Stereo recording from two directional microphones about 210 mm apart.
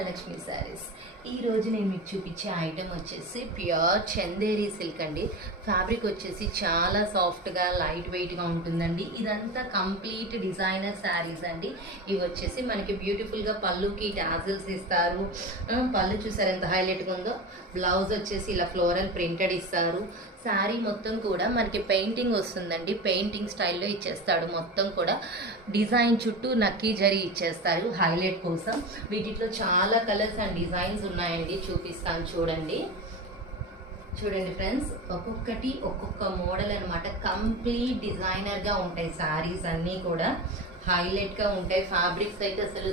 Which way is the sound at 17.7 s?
35° right (ahead or behind).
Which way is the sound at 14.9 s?
40° right (ahead or behind).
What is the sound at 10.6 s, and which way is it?
Speech, 50° right (ahead or behind).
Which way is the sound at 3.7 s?
40° right (ahead or behind).